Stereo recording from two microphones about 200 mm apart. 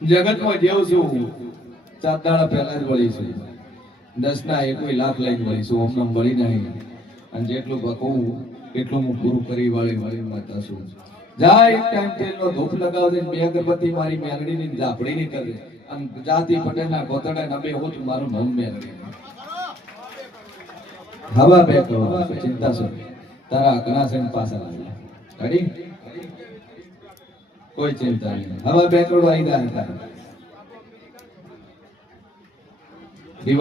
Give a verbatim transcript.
જગતમાં જેવું છું સાત દાડા પહેલા જ વળીશું, દસ ના એક લાખ લઈને વળીશું, ઓમ નામ વળી નહીં. અને જેટલું બકવું એટલું હું પૂરું કરી વાળી વાળી માતા છું. જાય ટાઈમ તેલનો ધૂપ લગાવજે, બે અગરબત્તી મારી મેલડીની ઝાપડીની કરે અને જાતિ પટેલના ગોતડા નબે હોત મારું નામ મેલડી. હવા બે કરવા ચિંતા છે તારા અકણા છે પાછા લાગ્યા રેડી, કોઈ ચિંતા નહીં. હવા બે કરોડ આવી ગયા હતા.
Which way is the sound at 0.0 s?
25° left (ahead or behind).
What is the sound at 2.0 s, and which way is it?
A man's voice, 25° left (ahead or behind).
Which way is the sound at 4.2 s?
25° left (ahead or behind).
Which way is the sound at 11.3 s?
25° left (ahead or behind).